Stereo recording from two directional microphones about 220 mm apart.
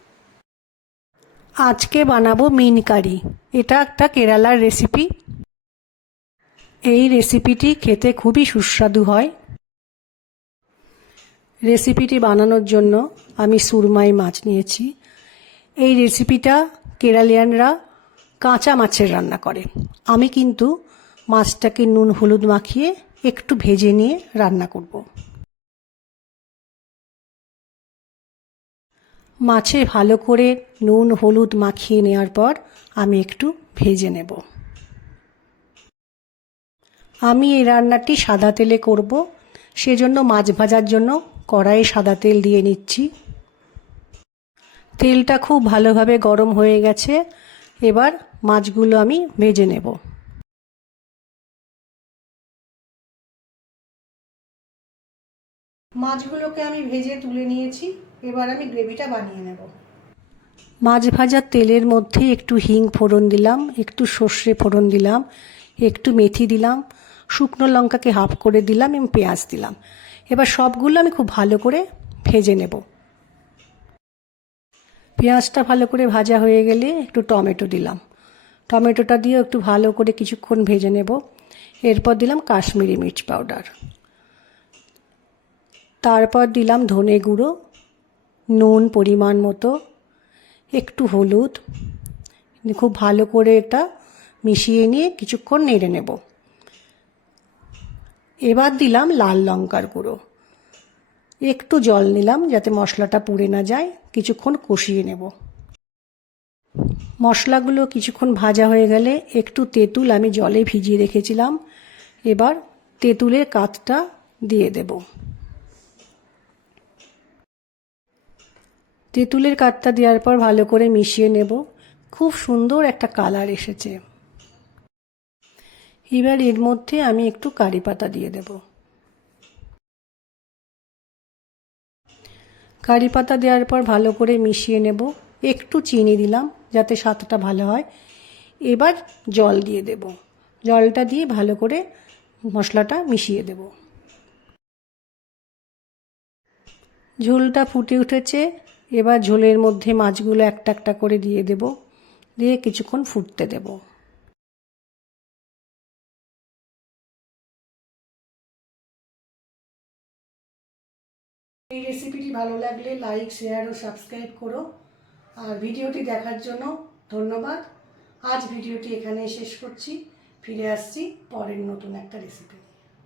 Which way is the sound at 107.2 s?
40° left (ahead or behind).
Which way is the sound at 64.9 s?
40° left (ahead or behind).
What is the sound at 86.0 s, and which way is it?
A woman's voice, 40° left (ahead or behind).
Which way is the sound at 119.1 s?
40° left (ahead or behind).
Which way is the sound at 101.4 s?
35° left (ahead or behind).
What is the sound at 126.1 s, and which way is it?
A woman's voice, 35° left (ahead or behind).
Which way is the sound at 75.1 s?
40° left (ahead or behind).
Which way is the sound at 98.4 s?
35° left (ahead or behind).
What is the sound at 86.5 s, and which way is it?
A woman's voice, 40° left (ahead or behind).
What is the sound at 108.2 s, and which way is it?
A woman's voice, 40° left (ahead or behind).